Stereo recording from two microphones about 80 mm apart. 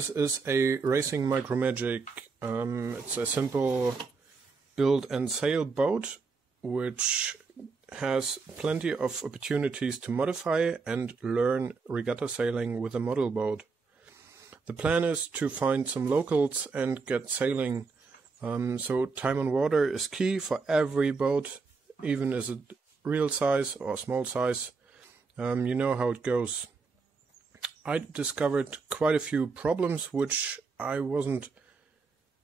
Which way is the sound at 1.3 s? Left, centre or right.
Right.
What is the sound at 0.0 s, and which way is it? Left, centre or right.
Speech, right.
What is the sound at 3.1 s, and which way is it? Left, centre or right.
Speech, right.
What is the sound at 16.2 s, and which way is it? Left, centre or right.
Speech, centre.